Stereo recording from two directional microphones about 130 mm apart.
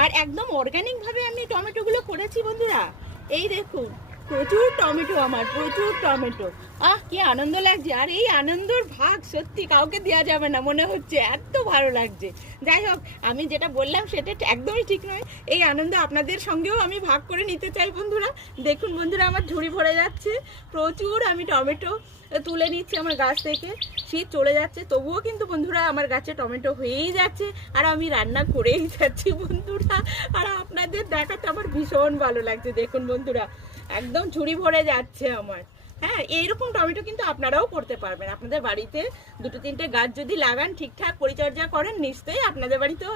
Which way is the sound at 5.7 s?
20° right (ahead or behind).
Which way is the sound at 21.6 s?
50° right (ahead or behind).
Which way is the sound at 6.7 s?
65° right (ahead or behind).